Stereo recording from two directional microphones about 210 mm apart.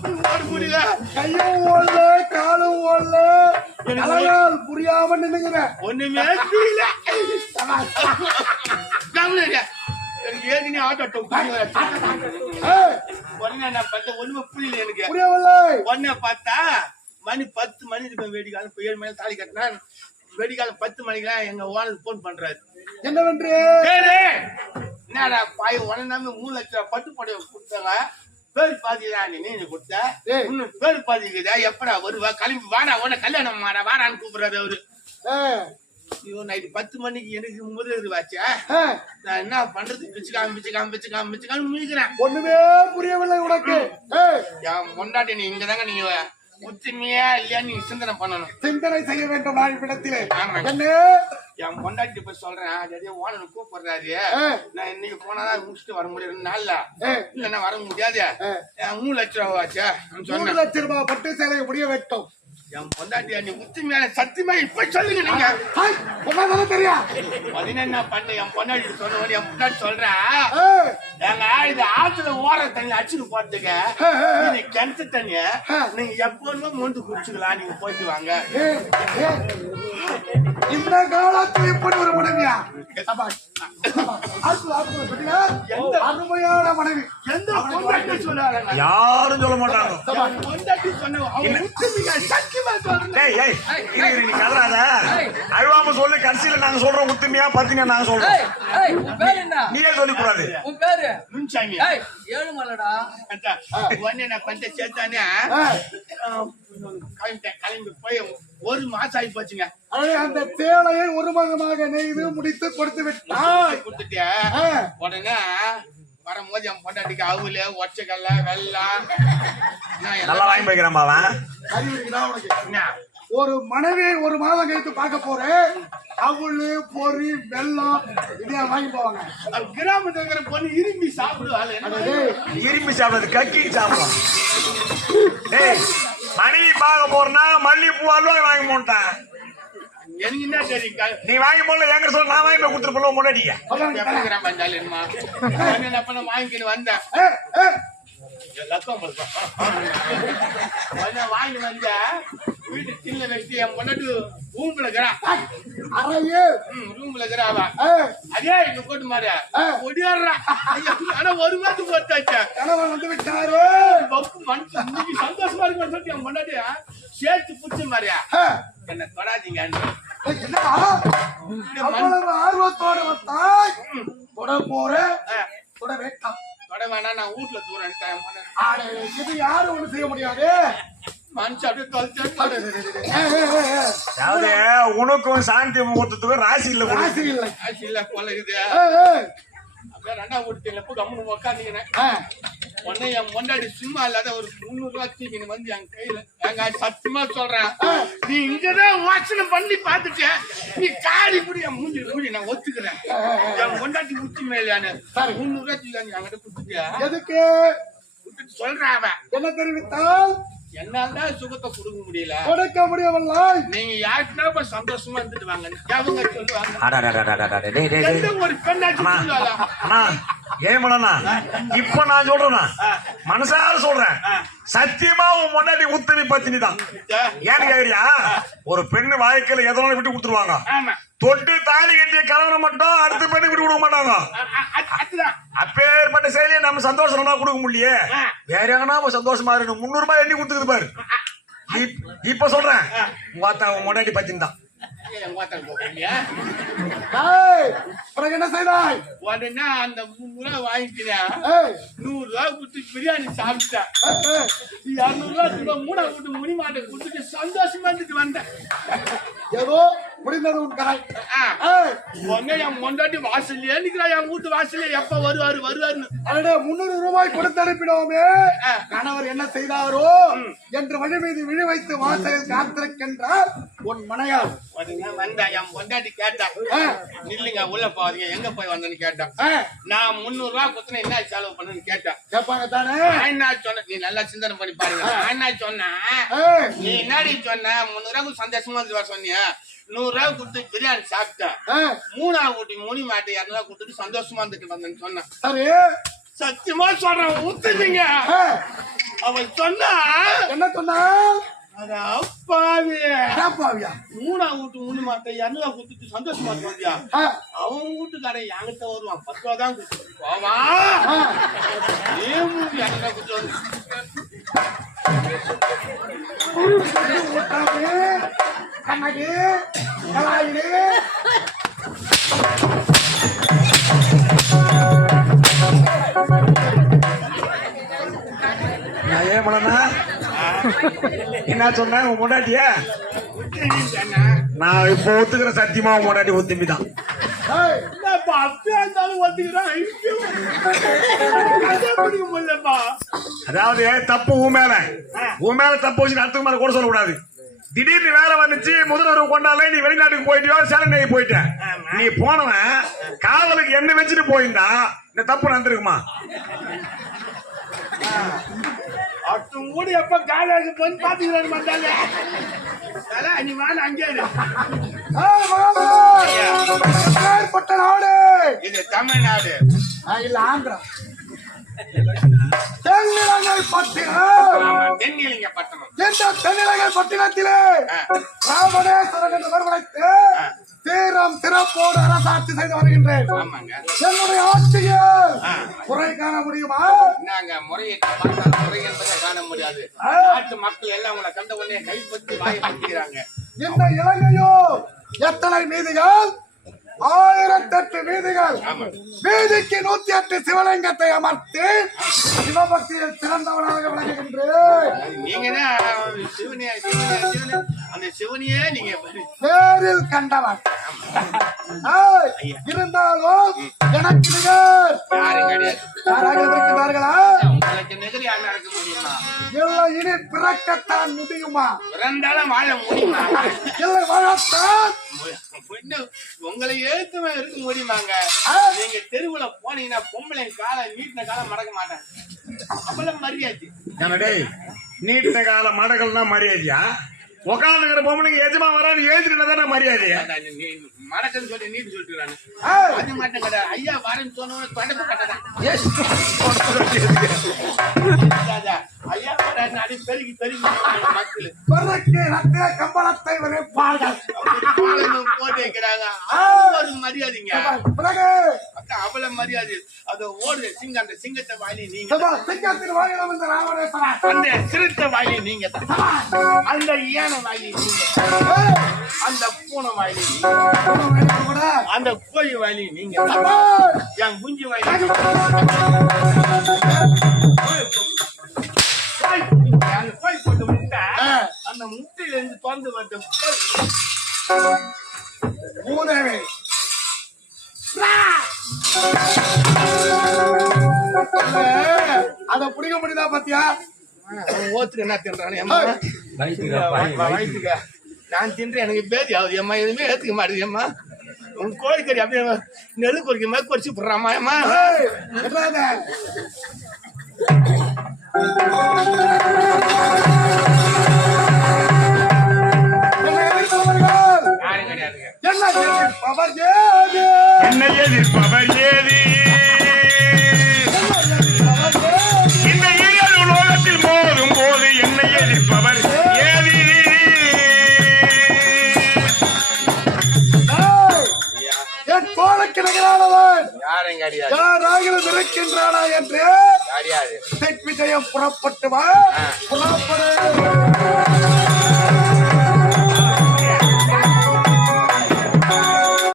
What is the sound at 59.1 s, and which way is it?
Speech, 5° left (ahead or behind).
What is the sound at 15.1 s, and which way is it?
Speech, 10° right (ahead or behind).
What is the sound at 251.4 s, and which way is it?
A man's voice, 10° right (ahead or behind).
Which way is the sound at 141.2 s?
15° right (ahead or behind).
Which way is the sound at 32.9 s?
5° left (ahead or behind).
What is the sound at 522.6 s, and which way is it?
Music, 5° right (ahead or behind).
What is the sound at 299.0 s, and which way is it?
Speech, 15° right (ahead or behind).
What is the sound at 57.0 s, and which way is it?
Speech, 5° right (ahead or behind).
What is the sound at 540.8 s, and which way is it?
Music, 10° right (ahead or behind).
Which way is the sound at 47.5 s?
5° left (ahead or behind).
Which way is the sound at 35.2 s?
10° right (ahead or behind).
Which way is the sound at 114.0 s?
5° left (ahead or behind).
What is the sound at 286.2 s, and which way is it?
Speech, 5° right (ahead or behind).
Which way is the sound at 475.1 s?
10° right (ahead or behind).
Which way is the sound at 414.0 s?
5° right (ahead or behind).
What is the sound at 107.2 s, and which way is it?
Speech, 10° left (ahead or behind).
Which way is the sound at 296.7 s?
5° left (ahead or behind).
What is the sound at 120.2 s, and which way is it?
A man's voice, 15° right (ahead or behind).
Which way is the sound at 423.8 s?
5° right (ahead or behind).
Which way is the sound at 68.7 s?
10° left (ahead or behind).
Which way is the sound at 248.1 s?
5° right (ahead or behind).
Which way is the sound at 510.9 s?
Centre (ahead or behind).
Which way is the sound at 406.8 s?
10° right (ahead or behind).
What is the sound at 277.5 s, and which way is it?
Speech, 5° left (ahead or behind).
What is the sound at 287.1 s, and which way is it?
Speech, 10° left (ahead or behind).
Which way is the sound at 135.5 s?
15° right (ahead or behind).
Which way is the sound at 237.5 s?
15° right (ahead or behind).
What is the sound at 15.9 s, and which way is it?
Speech, 10° left (ahead or behind).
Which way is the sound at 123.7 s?
5° right (ahead or behind).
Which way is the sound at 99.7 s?
15° right (ahead or behind).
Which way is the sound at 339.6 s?
10° left (ahead or behind).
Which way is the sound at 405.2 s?
5° left (ahead or behind).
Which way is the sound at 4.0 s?
10° right (ahead or behind).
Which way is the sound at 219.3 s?
10° right (ahead or behind).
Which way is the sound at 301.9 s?
5° left (ahead or behind).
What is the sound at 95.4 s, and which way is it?
A man's voice, 15° right (ahead or behind).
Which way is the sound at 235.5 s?
15° right (ahead or behind).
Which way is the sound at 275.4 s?
5° left (ahead or behind).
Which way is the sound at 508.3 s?
5° left (ahead or behind).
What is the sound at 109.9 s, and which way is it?
A man's voice, 10° right (ahead or behind).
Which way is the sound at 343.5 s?
10° right (ahead or behind).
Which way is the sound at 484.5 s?
10° right (ahead or behind).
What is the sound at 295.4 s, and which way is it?
Speech, 10° right (ahead or behind).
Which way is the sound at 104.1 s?
Centre (ahead or behind).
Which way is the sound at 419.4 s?
15° right (ahead or behind).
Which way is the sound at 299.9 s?
5° left (ahead or behind).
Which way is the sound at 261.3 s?
5° right (ahead or behind).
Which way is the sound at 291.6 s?
10° right (ahead or behind).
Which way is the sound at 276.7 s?
10° right (ahead or behind).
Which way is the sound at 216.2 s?
15° right (ahead or behind).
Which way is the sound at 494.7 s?
5° right (ahead or behind).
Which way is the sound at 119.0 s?
50° left (ahead or behind).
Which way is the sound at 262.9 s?
5° left (ahead or behind).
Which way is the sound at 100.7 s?
Centre (ahead or behind).